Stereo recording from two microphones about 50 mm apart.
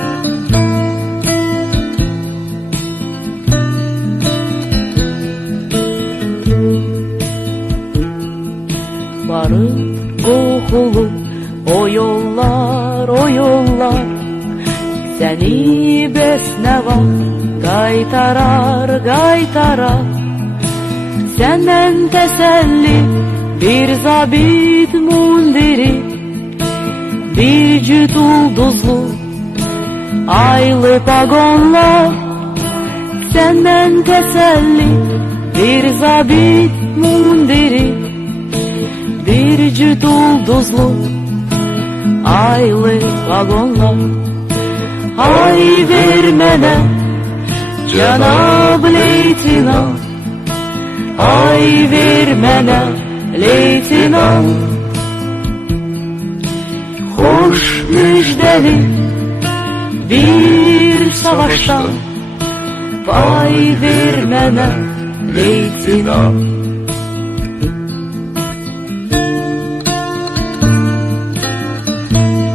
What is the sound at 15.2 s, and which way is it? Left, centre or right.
Music, left.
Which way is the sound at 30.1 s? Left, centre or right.
Left.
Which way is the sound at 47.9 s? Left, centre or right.
Left.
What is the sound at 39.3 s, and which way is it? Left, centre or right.
Music, left.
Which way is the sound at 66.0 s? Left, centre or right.
Left.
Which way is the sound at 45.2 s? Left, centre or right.
Left.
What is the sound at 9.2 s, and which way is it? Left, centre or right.
Music, left.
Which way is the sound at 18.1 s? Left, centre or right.
Left.